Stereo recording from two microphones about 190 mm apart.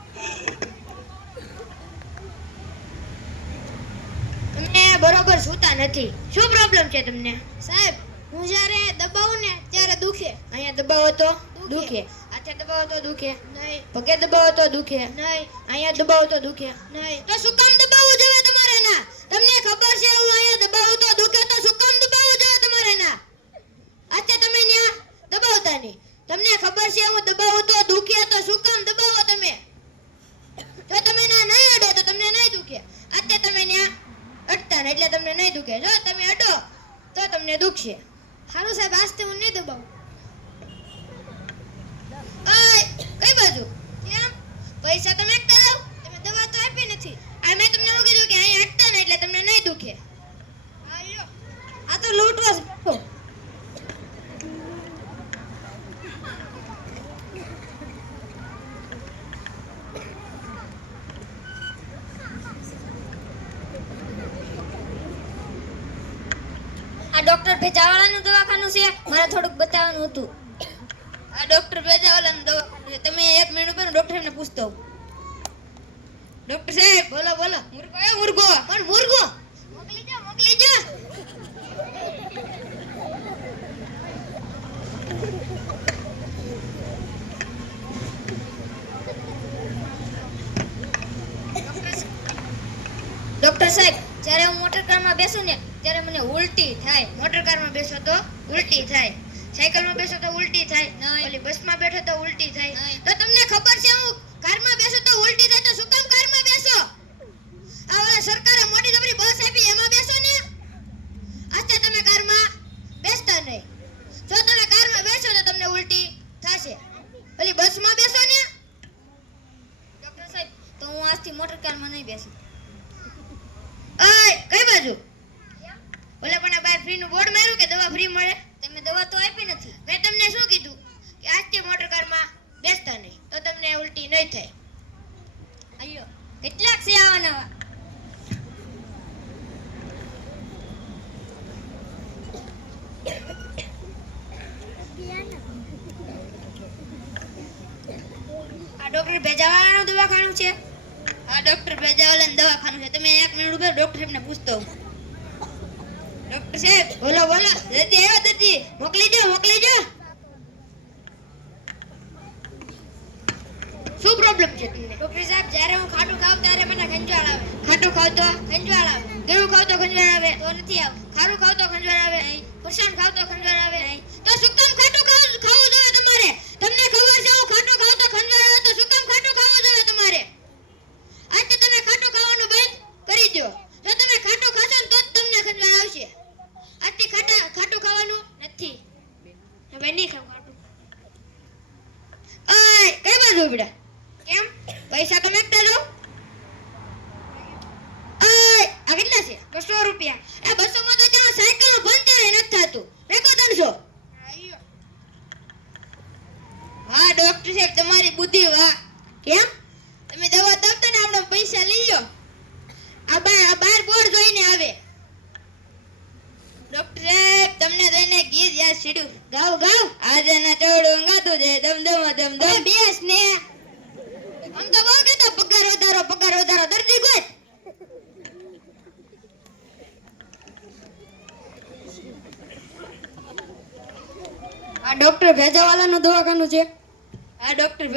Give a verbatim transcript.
તમે બરોબર સૂતા નથી. શું પ્રોબ્લેમ છે તમને? સાહેબ, હું જ્યારે દબાવું ને ત્યારે દુખે. અહીંયા દબાવો તો દુખે. આથે દબાવો તો દુખે નહીં. પગે દબાવો તો દુખે નહીં. અહીંયા દબાવો તો દુખે નહીં. તો શું કામ દબાવવું જોઈએ તમારે? ના, તમને ખબર છે હું અહીંયા દબાવું તો દુખે, તો શું કામ દબાવવું જોઈએ તમારે? ના, આથે તમે ન્યા દબાવતા નહીં. તમને ખબર છે હું દબાવું તો દુખે, તો શું કામ દબાવો તમે? જો તમે ના નહીં અડો તો તમને નહીં દુખે. આથે તમે ન્યા અડતા ને એટલે તમને નહીં દુખે. જો તમે અડો તો તમને દુખશે. હારું સાહેબ, આજથી હું નહીં દબાવું. ઓય, કઈ બાજુ? કેમ? પૈસા તમે એકતા જાવ? તમે દવા તો આપી નથી. આ મેં તમને એવું કીધું કે અહીં અડતા ને એટલે તમને નહીં દુખે. આયો, આ તો લૂંટવા છે. ડોક્ટર ભેજાવાળાનું દવાખાનું છે, મારે થોડુંક બતાવવાનું હતું. આ ડોક્ટર ભેજાવાળાનું દવાખાનું છે. તમે એક મિનિટ ઉપર ડોક્ટરને પૂછતો. ડોક્ટર સાહેબ, બોલો બોલો. મુર્ગો એ મુર્ગો. પણ મુર્ગો મોકલી જો, મોકલી જો. ડોક્ટર સાહેબ, જ્યારે હું મોટર કારમાં બેસું ને ત્યારે મને ઉલટી થાય. મોટર કારમાં બેસો તો ઉલટી થાય. સાયકલમાં બેસો તો ઉલટી થાય. ઓલી બસમાં બેઠો તો ઉલટી થાય. તો તમને ખબર છે હું કારમાં બેસો તો ઉલટી થાય, તો શું કામ કારમાં બેસો? આ ઓલા સરકારે મોટી જબરી બસ આપી એમાં બેસો ને. આતે તમે કારમાં બેસતા નહીં. જો તમે કારમાં બેસો તો તમને ઉલટી થશે. ઓલી બસમાં બેસો ને. ડોક્ટર સાહેબ, તો હું આજથી મોટર કારમાં નહીં બેસું. ઓય, કઈ બાજુ? ઓલે પણ બહાર ફ્રી નું બોર્ડ માર્યું કે દવા ફ્રી મળે. તમે દવા તો આપી નથી. મેં તમને શું કીધું કે આજથી મોટર કારમાં બેસતા નહીં, તો તમને ઉલટી નહીં થાય. આયો, કેટલાક છે આવા નવા. આ ડોક્ટર ભેજાવાળાનું દવાખાનું છે. આ ડોક્ટર ભેજાવાળાનું દવાખાનું છે. તમે એક મિનિટ ઉપર ડોક્ટર સાહેબને પૂછતો. ડોક્ટર સાહેબ, બોલો બોલો. દર્દી આવ્યો, દર્દી મોકલી દો, મોકલી દો. શું પ્રોબ્લેમ છે તમને? ડોક્ટર સાહેબ, જ્યારે હું ખાટું ખાવ ત્યારે મને ખંજવાળ આવે. ખાટું ખાવ તો ખંજવાળ આવે. ગળું ખાવ તો ખંજવાળ આવે? તો નથી આવે. ખારું ખાવ તો ખંજવાળ આવે? નહીં. ફરસાણ ખાવ તો ખંજવાળ આવે? નહીં. તો શું કામ ખાટું ખાવ ખાવું જોઈએ તમારે? તમને ખબર છે હું ખાટું ખાવ તો ખંજવાળ આવે, તો શું કામ ખાટું ખાવું જોઈએ તમારે? આજે તમે ખાટું ખાવાનું બંધ કરી દો. જો તમે ખાટું ખાશો તો જ તમને ખંજવાળ આવશે. આજથી ખાટા ખાટું ખાવાનું નથી. હવે નહીં ખાવ ખાટું. ઓય, કઈ બાજુ બેટા? કેમ? પૈસા તમે એકતા લો. ઓય, આ કેટલા છે? બસો રૂપિયા. એ બસો માં તો ત્યાં સાયકલ નું પંચર નથી થતું. રેકો ત્રણસો. હા ડોક્ટર સાહેબ, તમારી બુદ્ધિ વાહ. કેમ? તમે દવા આપતા ને આપણે પૈસા લઈ લો. આ બાર બાર બોર્ડ જોઈને આવે. ડોક્ટર સાહેબ, તમને જોઈને ગીત યાદ સીડ્યું. ગાવ ગાવ. આજે ના ચોડું ગાતું છે દમ દમ દમ દમ. બેસ ને. આમ તો બહુ કેતો પગાર વધારો, પગાર વધારો. દર્દી ગોત. આ ડોક્ટર ભેજાવાળાનું દવાખાનું છે. આ ડોક્ટર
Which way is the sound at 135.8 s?
35° right (ahead or behind).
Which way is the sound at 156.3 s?
35° right (ahead or behind).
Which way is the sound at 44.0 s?
35° right (ahead or behind).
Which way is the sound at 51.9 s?
35° right (ahead or behind).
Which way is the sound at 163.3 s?
35° right (ahead or behind).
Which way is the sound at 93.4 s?
40° right (ahead or behind).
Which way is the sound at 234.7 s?
30° right (ahead or behind).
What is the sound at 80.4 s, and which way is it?
A child's voice, 35° right (ahead or behind).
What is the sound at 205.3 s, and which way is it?
Vehicle, 35° right (ahead or behind).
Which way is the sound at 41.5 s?
35° right (ahead or behind).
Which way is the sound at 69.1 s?
30° right (ahead or behind).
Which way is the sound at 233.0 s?
30° right (ahead or behind).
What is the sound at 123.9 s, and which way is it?
Babbling, 40° right (ahead or behind).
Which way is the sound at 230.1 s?
30° right (ahead or behind).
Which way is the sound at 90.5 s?
40° right (ahead or behind).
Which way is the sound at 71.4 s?
30° right (ahead or behind).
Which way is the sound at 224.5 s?
30° right (ahead or behind).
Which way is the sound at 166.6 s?
35° right (ahead or behind).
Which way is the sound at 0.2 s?
35° right (ahead or behind).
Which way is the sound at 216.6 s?
35° right (ahead or behind).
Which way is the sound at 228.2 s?
30° right (ahead or behind).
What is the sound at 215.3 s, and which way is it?
Tick-tock, 35° right (ahead or behind).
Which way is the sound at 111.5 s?
40° right (ahead or behind).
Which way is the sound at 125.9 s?
40° right (ahead or behind).